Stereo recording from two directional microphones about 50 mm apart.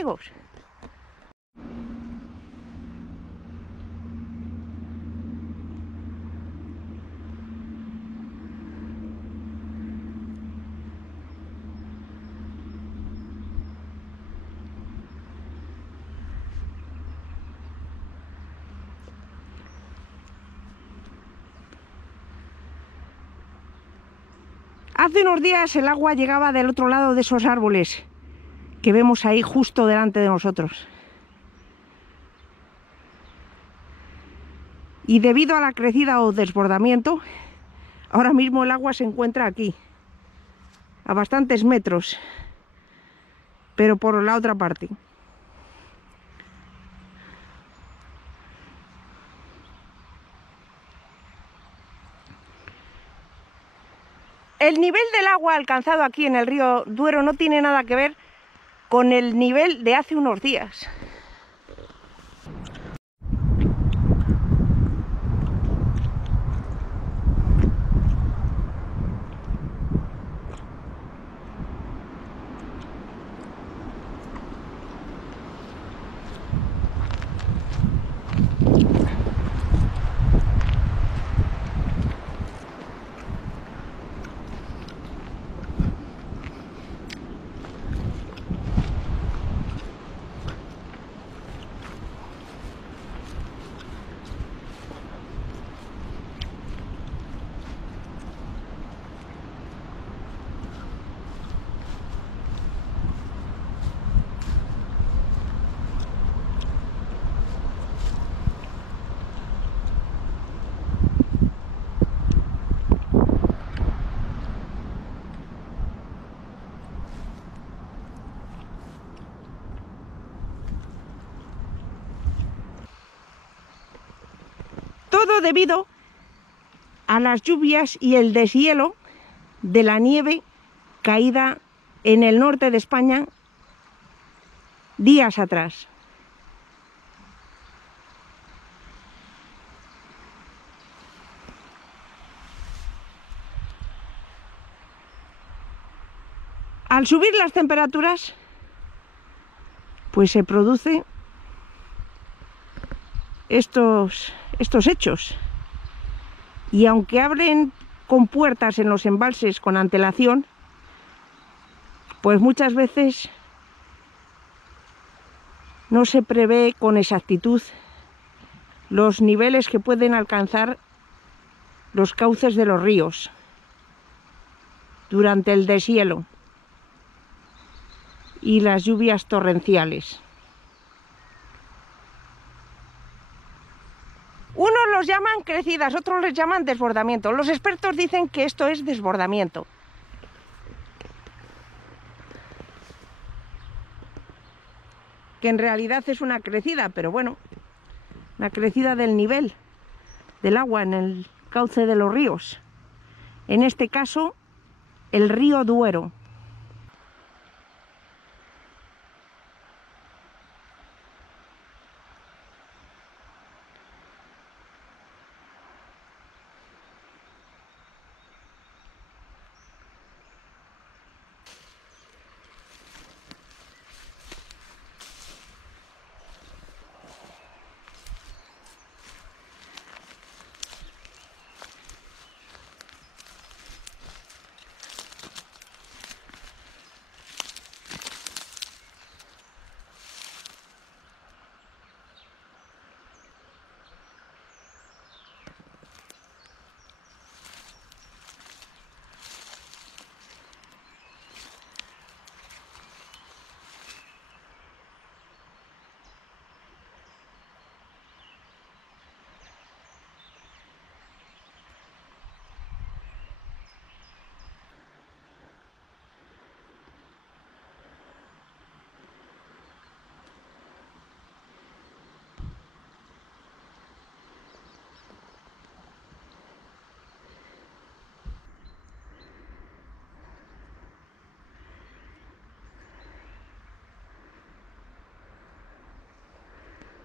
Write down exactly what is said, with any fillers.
går. Hace unos días el agua llegaba del otro lado de esos árboles que vemos ahí justo delante de nosotros. Y debido a la crecida o desbordamiento, ahora mismo el agua se encuentra aquí, a bastantes metros, pero por la otra parte. El nivel del agua alcanzado aquí en el río Duero no tiene nada que ver con el nivel de hace unos días. Todo debido a las lluvias y el deshielo de la nieve caída en el norte de España días atrás. Al subir las temperaturas, pues se produce estos, estos hechos. Y aunque abren compuertas en los embalses con antelación, pues muchas veces no se prevé con exactitud los niveles que pueden alcanzar los cauces de los ríos durante el deshielo y las lluvias torrenciales. Unos los llaman crecidas, otros les llaman desbordamiento. Los expertos dicen que esto es desbordamiento. Que en realidad es una crecida, pero bueno, una crecida del nivel del agua en el cauce de los ríos. En este caso, el río Duero.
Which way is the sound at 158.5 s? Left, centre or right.
Right.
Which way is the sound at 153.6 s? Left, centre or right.
Right.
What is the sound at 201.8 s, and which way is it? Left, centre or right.
Speech, right.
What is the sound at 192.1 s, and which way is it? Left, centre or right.
Vehicle, right.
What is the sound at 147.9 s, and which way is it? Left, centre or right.
Speech, right.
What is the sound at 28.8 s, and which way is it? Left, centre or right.
Speech, right.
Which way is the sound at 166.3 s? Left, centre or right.
Right.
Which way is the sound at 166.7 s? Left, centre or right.
Right.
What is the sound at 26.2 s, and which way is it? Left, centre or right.
Speech, right.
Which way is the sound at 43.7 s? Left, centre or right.
Right.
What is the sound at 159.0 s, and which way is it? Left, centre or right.
Speech, right.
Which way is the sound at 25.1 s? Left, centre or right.
Right.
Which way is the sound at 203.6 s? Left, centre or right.
Right.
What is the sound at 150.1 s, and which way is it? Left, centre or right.
Speech, right.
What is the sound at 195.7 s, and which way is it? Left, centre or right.
Speech, right.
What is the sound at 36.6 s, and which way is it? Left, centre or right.
Speech, right.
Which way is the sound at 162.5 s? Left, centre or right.
Right.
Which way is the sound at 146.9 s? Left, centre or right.
Right.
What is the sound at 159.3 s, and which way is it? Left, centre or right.
Speech, right.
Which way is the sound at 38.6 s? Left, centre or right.
Right.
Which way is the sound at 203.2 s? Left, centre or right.
Right.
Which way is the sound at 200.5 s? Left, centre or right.
Right.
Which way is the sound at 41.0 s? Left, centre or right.
Right.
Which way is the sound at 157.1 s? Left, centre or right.
Right.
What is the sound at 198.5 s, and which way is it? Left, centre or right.
Speech, right.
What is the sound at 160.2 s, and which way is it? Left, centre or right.
Speech, right.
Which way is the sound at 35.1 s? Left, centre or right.
Right.